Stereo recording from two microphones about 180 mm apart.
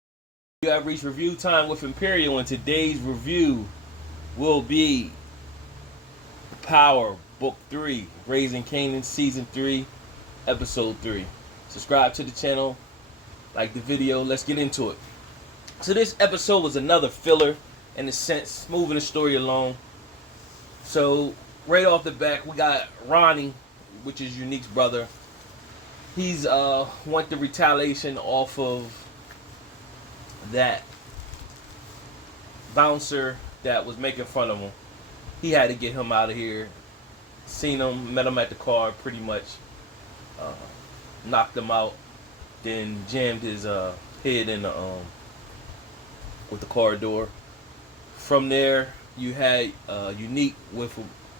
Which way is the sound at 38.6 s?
55° left (ahead or behind).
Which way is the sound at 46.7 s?
55° left (ahead or behind).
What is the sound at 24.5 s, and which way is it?
Speech, 60° left (ahead or behind).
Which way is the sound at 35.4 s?
60° left (ahead or behind).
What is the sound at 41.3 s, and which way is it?
Speech, 60° left (ahead or behind).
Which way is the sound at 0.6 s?
60° left (ahead or behind).